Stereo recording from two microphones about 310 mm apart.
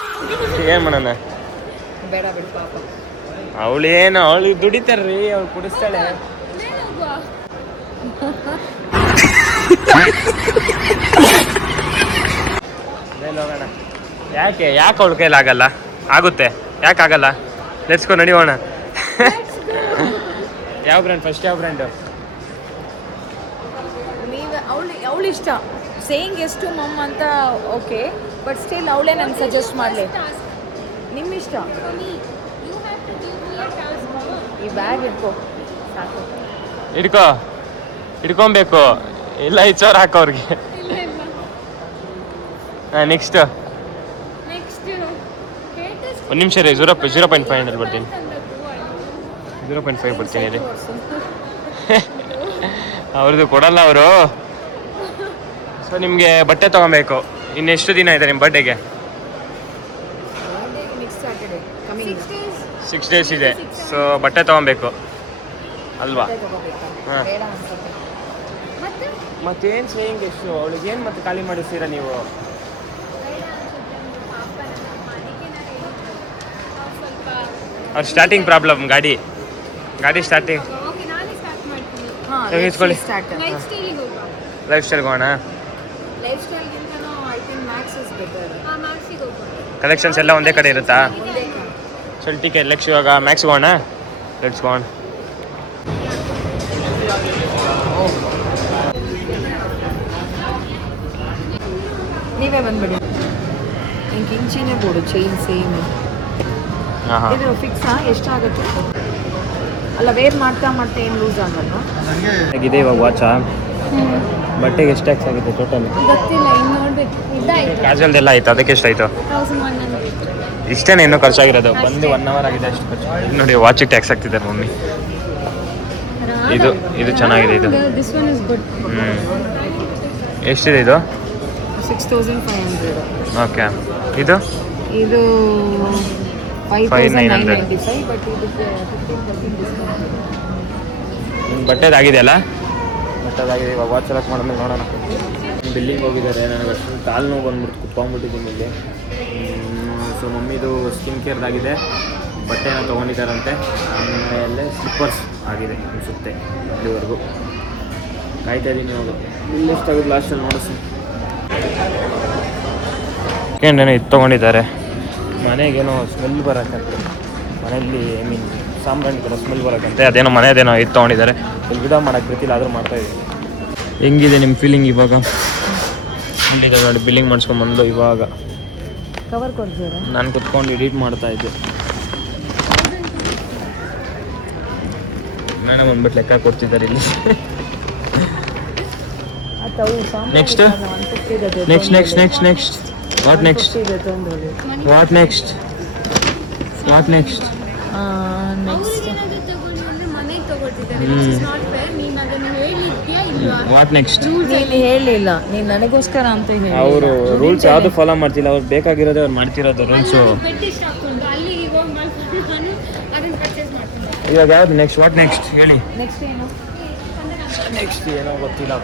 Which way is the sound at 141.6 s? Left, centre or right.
Right.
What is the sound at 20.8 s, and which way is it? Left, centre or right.
Speech, right.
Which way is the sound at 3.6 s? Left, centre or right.
Centre.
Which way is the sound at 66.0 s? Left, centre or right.
Centre.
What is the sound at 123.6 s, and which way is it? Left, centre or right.
Speech, centre.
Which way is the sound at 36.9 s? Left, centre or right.
Centre.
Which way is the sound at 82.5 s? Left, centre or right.
Centre.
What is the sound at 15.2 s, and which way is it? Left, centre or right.
A man's voice, centre.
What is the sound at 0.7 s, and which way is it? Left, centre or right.
Speech, centre.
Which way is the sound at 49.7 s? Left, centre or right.
Centre.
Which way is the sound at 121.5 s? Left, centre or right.
Right.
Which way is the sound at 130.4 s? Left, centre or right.
Centre.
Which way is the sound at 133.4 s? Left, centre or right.
Centre.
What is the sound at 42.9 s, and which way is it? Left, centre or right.
A man's voice, centre.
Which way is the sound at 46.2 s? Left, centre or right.
Centre.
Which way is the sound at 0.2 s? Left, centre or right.
Centre.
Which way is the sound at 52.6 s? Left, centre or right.
Right.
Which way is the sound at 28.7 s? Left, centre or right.
Centre.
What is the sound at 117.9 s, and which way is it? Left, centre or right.
Speech, right.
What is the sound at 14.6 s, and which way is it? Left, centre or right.
Speech, right.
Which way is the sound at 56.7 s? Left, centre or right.
Centre.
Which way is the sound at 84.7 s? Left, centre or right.
Centre.